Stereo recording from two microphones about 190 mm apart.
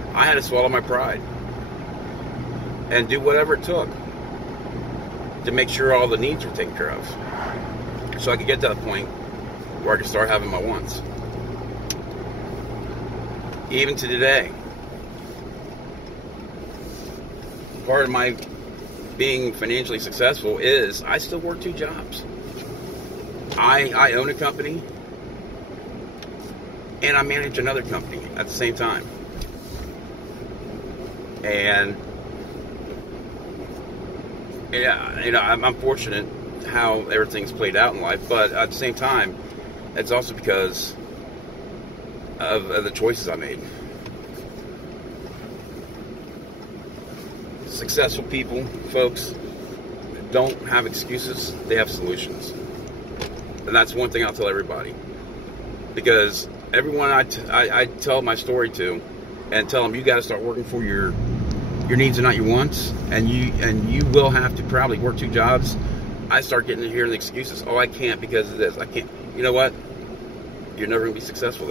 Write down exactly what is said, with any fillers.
I had to swallow my pride and do whatever it took to make sure all the needs were taken care of, so I could get to that point where I could start having my wants. Even to today, part of my being financially successful is I still work two jobs. I, I own a company, and I manage another company at the same time. And yeah, you know, I'm, I'm fortunate how everything's played out in life, but at the same time, it's also because of, of the choices I made. Successful people, folks, don't have excuses, they have solutions. And that's one thing I'll tell everybody. Because everyone I, t I, I tell my story to, and tell them you got to start working for your your needs and not your wants, and you and you will have to probably work two jobs. I start getting to hear the excuses. Oh, I can't because of this. I can't. You know what? You're never going to be successful.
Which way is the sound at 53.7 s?
5° right (ahead or behind).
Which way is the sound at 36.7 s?
10° right (ahead or behind).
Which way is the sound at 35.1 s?
10° right (ahead or behind).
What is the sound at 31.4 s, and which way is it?
Speech, 5° right (ahead or behind).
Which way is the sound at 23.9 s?
55° left (ahead or behind).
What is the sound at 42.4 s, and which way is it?
Speech, 5° right (ahead or behind).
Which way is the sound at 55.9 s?
5° right (ahead or behind).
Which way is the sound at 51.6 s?
5° right (ahead or behind).